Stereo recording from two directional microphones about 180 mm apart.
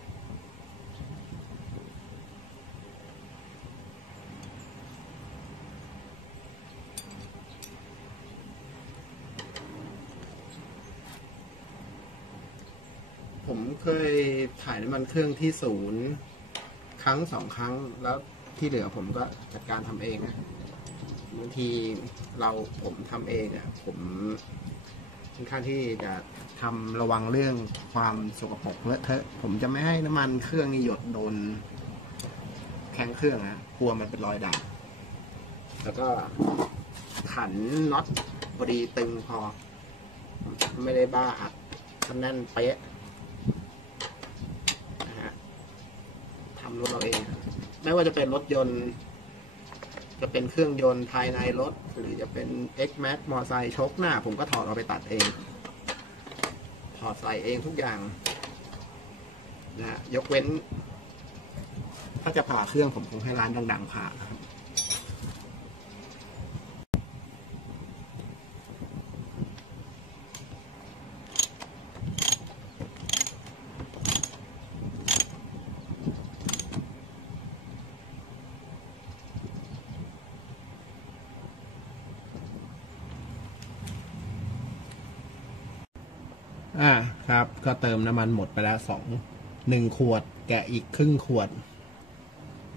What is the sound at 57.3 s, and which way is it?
A man's voice, 50° left (ahead or behind).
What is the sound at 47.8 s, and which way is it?
A man's voice, 50° left (ahead or behind).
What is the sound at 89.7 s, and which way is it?
Speech, 40° left (ahead or behind).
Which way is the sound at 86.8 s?
35° left (ahead or behind).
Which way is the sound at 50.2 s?
50° left (ahead or behind).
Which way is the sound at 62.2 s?
40° left (ahead or behind).